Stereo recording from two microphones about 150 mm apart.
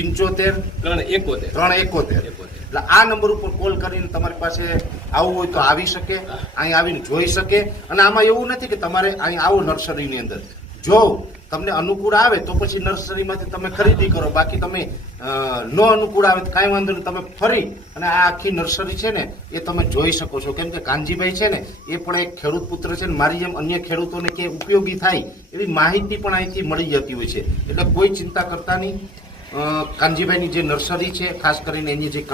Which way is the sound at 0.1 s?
20° left (ahead or behind).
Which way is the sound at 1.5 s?
20° left (ahead or behind).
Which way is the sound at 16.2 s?
20° left (ahead or behind).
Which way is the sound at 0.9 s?
Centre (ahead or behind).